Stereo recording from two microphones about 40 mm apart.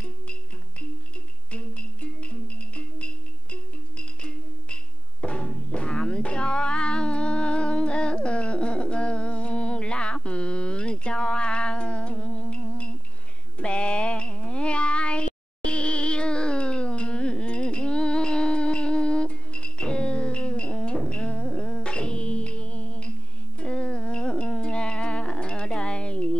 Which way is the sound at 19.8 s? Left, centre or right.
Left.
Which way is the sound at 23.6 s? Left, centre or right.
Left.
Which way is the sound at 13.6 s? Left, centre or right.
Left.